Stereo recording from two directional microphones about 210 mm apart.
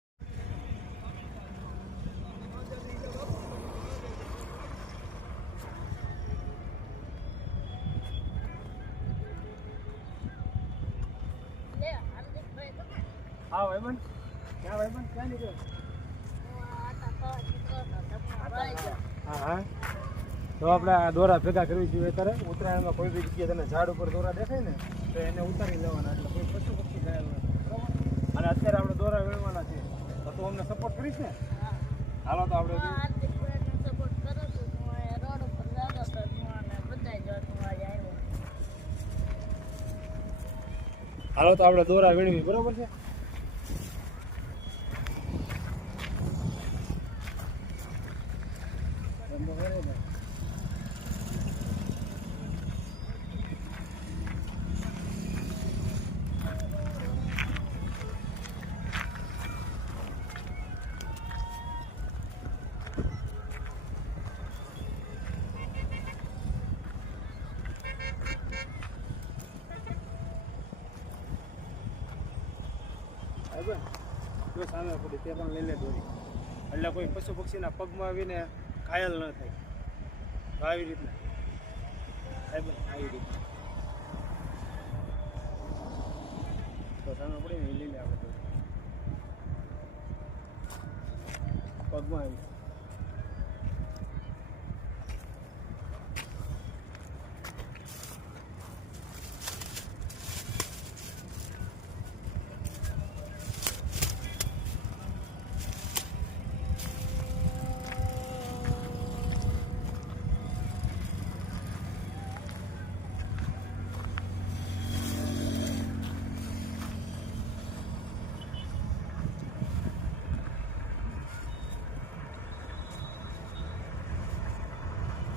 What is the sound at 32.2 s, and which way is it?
Speech, 5° right (ahead or behind).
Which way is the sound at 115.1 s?
55° left (ahead or behind).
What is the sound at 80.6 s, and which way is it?
Speech, centre (ahead or behind).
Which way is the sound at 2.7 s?
15° right (ahead or behind).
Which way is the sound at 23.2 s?
Centre (ahead or behind).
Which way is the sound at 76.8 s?
5° left (ahead or behind).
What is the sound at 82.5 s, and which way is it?
Speech, centre (ahead or behind).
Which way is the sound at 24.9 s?
5° left (ahead or behind).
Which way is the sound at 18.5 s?
Centre (ahead or behind).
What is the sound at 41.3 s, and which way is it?
Speech, 40° right (ahead or behind).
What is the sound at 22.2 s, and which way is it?
Speech, 20° right (ahead or behind).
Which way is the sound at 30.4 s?
5° right (ahead or behind).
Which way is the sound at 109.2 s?
20° left (ahead or behind).